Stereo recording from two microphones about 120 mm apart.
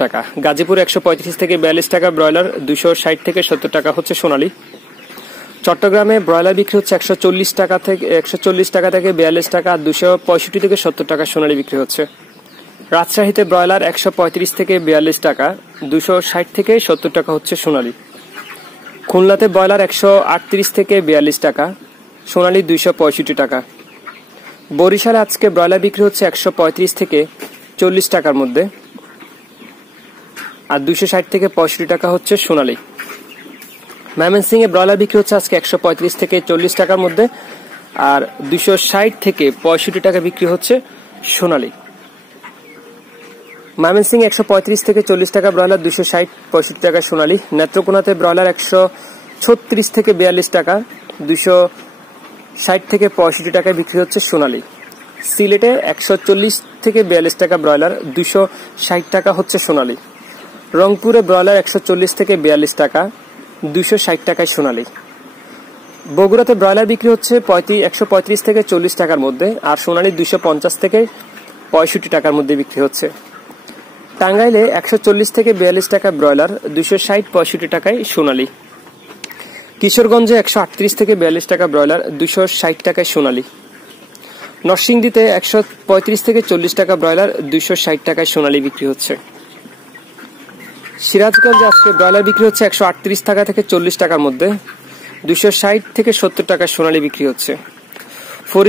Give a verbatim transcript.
টাকা। গাজীপুর একশো পঁয়ত্রিশ থেকে বিয়াল্লিশ টাকা ব্রয়লার, দুইশো ষাট থেকে সত্তর টাকা হচ্ছে সোনালী। চট্টগ্রামে ব্রয়লার বিক্রি হচ্ছে একশো চল্লিশ টাকা থেকে একশো চল্লিশ টাকা থেকে বিয়াল্লিশ টাকা, দুশো পঁয়ষট্টি থেকে সত্তর টাকা সোনালী বিক্রি হচ্ছে। রাজশাহীতে ব্রয়লার একশো পঁয়ত্রিশ থেকে বিয়াল্লিশ টাকা, দুশো ষাট থেকে সত্তর টাকা হচ্ছে সোনালী। খুলনাতে ব্রয়লার একশো আটত্রিশ থেকে বিয়াল্লিশ টাকা, সোনালী দুইশো পঁয়ষট্টি টাকা। বরিশালে আজকে ব্রয়লার বিক্রি হচ্ছে একশো পঁয়ত্রিশ থেকে চল্লিশ টাকার মধ্যে, আর দুইশো ষাট থেকে পঁয়ষট্টি টাকা হচ্ছে সোনালী। ময়মনসিংহে ব্রয়লার বিক্রি হচ্ছে আজকে একশো পঁয়ত্রিশ থেকে চল্লিশ টাকার মধ্যে, আর দুইশো ষাট থেকে পঁয়ষট্টি টাকা বিক্রি হচ্ছে সোনালী। ময়মনসিংহে একশো পঁয়ত্রিশ থেকে চল্লিশ টাকা ব্রয়লার, দুইশো ষাট পঁয়ষট্টি টাকা সোনালী। নেত্রকোনাতে ব্রয়লার একশো ছত্রিশ থেকে বিয়াল্লিশ টাকা, দুইশো ষাট থেকে পঁয়ষট্টি টাকায় বিক্রি হচ্ছে সোনালী। সিলেটে একশো চল্লিশ থেকে বিয়াল্লিশ টাকা ব্রয়লার, দুইশো ষাট টাকা হচ্ছে সোনালী। রংপুরে ব্রয়লার একশো চল্লিশ থেকে বিয়াল্লিশ টাকা, দুইশো ষাট টাকায় সোনালী। বগুড়াতে ব্রয়লার বিক্রি হচ্ছে একশো পঁয়ত্রিশ থেকে চল্লিশ টাকার মধ্যে, আর সোনালী দুইশো পঞ্চাশ থেকে পঁয়ষট্টি টাকার মধ্যে বিক্রি হচ্ছে। টাঙ্গাইলে একশো চল্লিশ থেকে বিয়াল্লিশ টাকা ব্রয়লার, দুইশো ষাট পঁয়ষট্টি টাকায় সোনালী। কিশোরগঞ্জে একশো আটত্রিশ থেকে বিয়াল্লিশ টাকা ব্রয়লার, দুইশো ষাট টাকায় সোনালী। নরসিংদীতে একশো পঁয়ত্রিশ থেকে চল্লিশ টাকা ব্রয়লার, দুইশো ষাট টাকায় সোনালী বিক্রি হচ্ছে। সিরাজগঞ্জে আজকে ব্রয়লার বিক্রি হচ্ছে একশো আটত্রিশ টাকা থেকে চল্লিশ টাকার মধ্যে, দুইশো ষাট থেকে সত্তর টাকায় সোনালী বিক্রি হচ্ছে।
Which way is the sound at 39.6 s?
10° right (ahead or behind).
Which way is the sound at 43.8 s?
25° right (ahead or behind).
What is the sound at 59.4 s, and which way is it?
Speech, 25° right (ahead or behind).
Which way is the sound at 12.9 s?
15° right (ahead or behind).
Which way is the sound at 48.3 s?
25° right (ahead or behind).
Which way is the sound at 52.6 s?
25° right (ahead or behind).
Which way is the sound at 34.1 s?
25° right (ahead or behind).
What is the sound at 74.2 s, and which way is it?
Speech, 25° right (ahead or behind).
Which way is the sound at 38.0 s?
20° right (ahead or behind).